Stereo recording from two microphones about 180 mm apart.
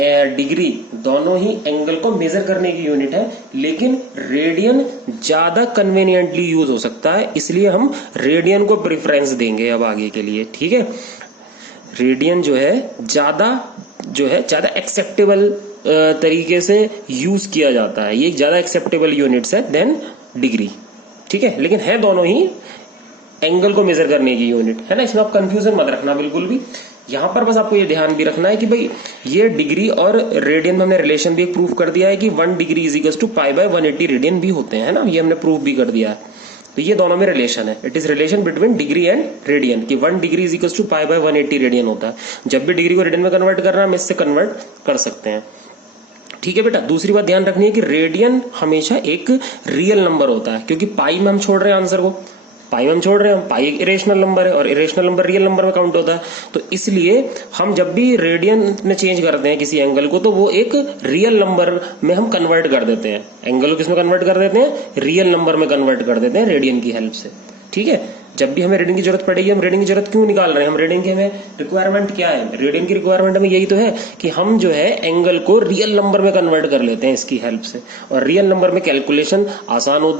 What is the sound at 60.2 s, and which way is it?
A man's voice, 60° right (ahead or behind).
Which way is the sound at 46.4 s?
65° right (ahead or behind).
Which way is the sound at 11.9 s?
65° right (ahead or behind).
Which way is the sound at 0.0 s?
60° right (ahead or behind).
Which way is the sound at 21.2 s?
65° right (ahead or behind).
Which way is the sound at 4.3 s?
60° right (ahead or behind).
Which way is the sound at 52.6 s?
55° right (ahead or behind).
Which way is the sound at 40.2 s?
65° right (ahead or behind).